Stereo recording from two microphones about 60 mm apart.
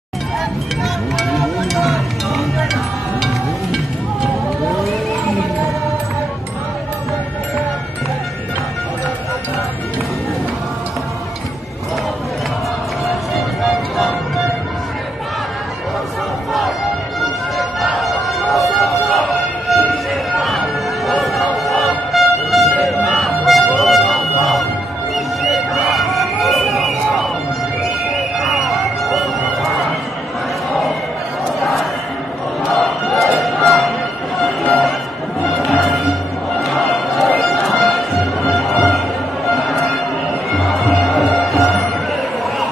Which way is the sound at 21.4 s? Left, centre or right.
Centre.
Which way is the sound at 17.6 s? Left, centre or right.
Centre.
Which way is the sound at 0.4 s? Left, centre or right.
Centre.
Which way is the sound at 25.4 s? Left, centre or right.
Centre.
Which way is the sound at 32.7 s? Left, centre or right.
Centre.